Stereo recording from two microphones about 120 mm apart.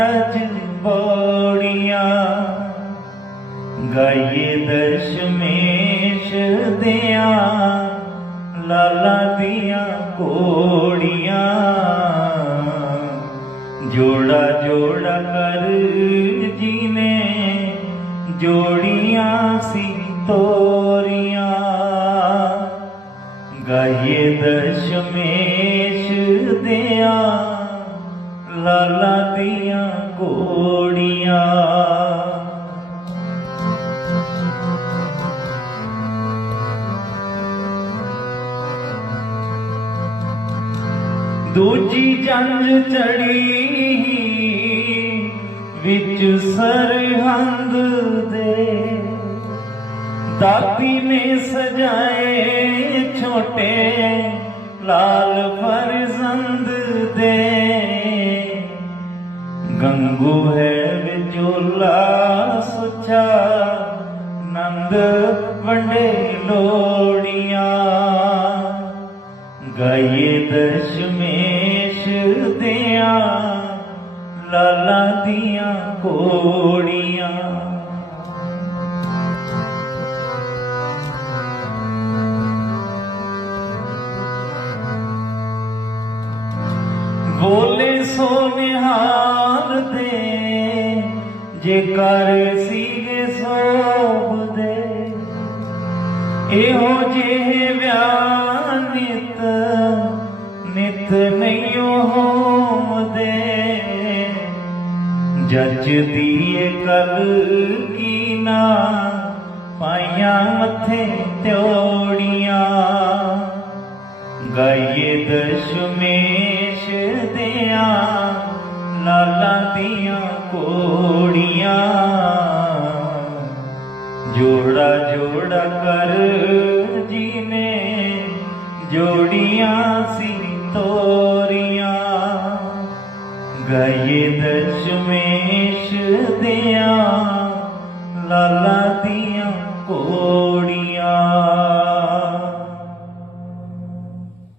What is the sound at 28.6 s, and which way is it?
Mantra, 15° left (ahead or behind).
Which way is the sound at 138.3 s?
15° left (ahead or behind).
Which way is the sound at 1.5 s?
20° left (ahead or behind).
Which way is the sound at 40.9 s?
35° left (ahead or behind).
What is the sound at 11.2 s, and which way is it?
Mantra, 15° left (ahead or behind).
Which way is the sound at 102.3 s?
15° left (ahead or behind).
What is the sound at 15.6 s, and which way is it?
Music, 25° left (ahead or behind).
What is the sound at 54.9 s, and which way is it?
Chant, 15° left (ahead or behind).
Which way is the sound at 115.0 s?
15° left (ahead or behind).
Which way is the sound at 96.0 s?
30° left (ahead or behind).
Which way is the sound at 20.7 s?
15° left (ahead or behind).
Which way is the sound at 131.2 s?
25° left (ahead or behind).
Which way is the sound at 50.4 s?
15° left (ahead or behind).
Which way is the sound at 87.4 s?
15° left (ahead or behind).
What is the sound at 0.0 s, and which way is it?
Music, 15° left (ahead or behind).